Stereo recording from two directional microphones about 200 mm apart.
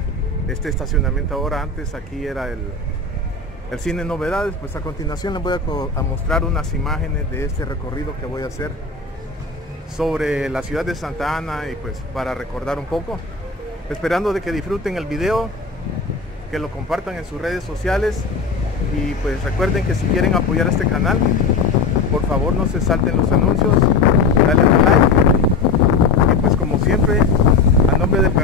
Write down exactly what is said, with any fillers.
este estacionamiento ahora. Antes aquí era el, el cine Novedades. Pues a continuación les voy a, a mostrar unas imágenes de este recorrido que voy a hacer sobre la ciudad de Santa Ana, y pues para recordar un poco, esperando de que disfruten el video, que lo compartan en sus redes sociales, y pues recuerden que si quieren apoyar este canal, por favor no se salten los anuncios, dale un like, y pues como siempre, a nombre del canal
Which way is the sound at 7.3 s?
15° left (ahead or behind).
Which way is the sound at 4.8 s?
20° left (ahead or behind).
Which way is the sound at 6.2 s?
Centre (ahead or behind).